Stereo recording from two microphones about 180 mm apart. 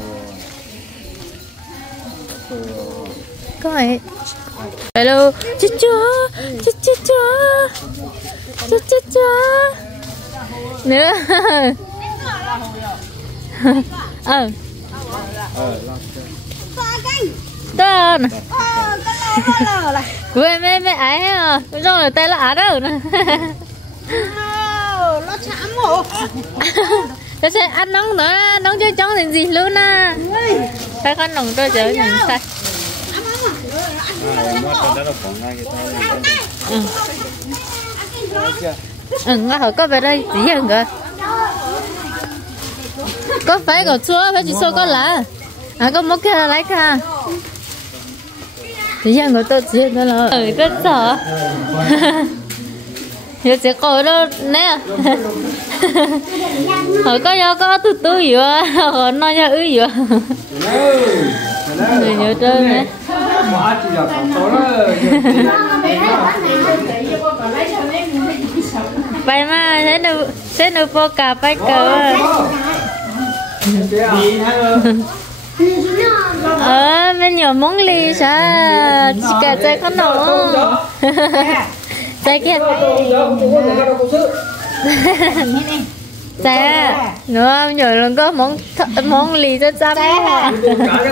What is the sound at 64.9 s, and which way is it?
A woman's voice, 10° left (ahead or behind).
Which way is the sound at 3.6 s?
10° left (ahead or behind).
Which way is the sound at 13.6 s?
15° left (ahead or behind).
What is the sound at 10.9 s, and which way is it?
A child's voice, 15° left (ahead or behind).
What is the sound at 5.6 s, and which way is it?
Speech, 25° left (ahead or behind).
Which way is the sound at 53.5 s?
15° left (ahead or behind).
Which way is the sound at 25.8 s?
Centre (ahead or behind).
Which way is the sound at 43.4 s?
20° left (ahead or behind).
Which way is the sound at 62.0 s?
5° left (ahead or behind).